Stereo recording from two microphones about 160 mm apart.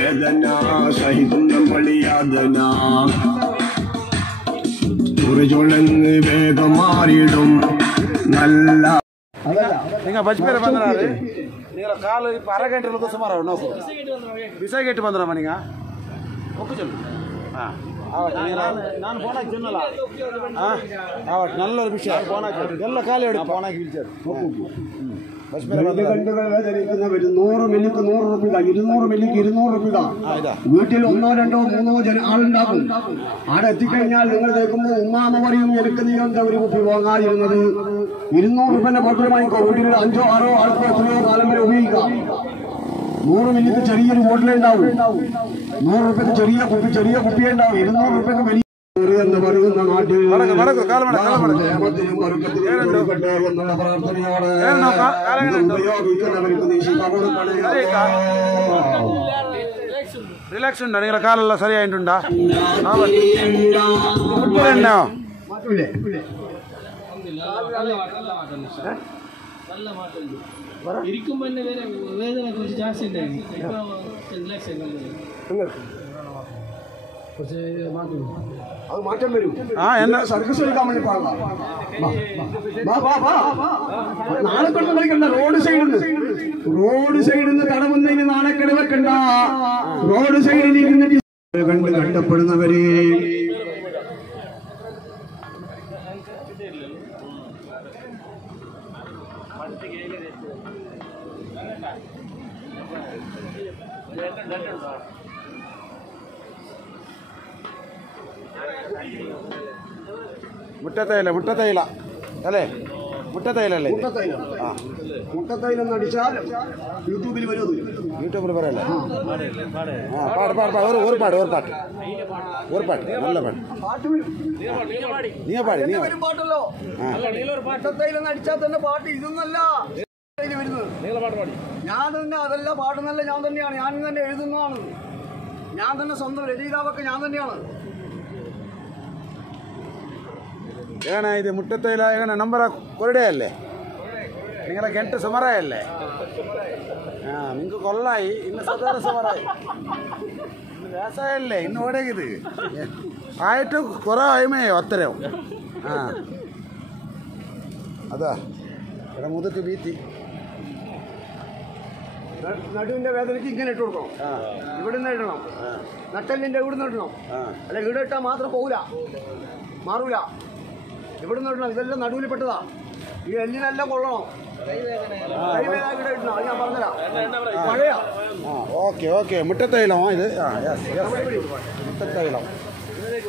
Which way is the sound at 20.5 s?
25° right (ahead or behind).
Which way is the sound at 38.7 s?
40° left (ahead or behind).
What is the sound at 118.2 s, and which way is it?
A man's voice, 35° right (ahead or behind).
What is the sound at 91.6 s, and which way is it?
A man's voice, 25° right (ahead or behind).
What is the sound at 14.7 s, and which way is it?
A man's voice, 10° right (ahead or behind).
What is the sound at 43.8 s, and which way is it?
A man's voice, 45° left (ahead or behind).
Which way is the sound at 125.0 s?
20° right (ahead or behind).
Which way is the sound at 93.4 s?
75° right (ahead or behind).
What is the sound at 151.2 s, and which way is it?
A man's voice, 10° right (ahead or behind).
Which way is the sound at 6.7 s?
30° left (ahead or behind).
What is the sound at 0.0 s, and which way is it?
Speech, 50° left (ahead or behind).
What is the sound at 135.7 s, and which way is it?
A man's voice, 35° right (ahead or behind).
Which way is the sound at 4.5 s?
50° left (ahead or behind).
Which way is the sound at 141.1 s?
20° right (ahead or behind).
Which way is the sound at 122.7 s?
35° right (ahead or behind).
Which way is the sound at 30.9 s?
50° left (ahead or behind).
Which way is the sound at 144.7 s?
20° right (ahead or behind).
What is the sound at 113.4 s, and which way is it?
Speech, 40° right (ahead or behind).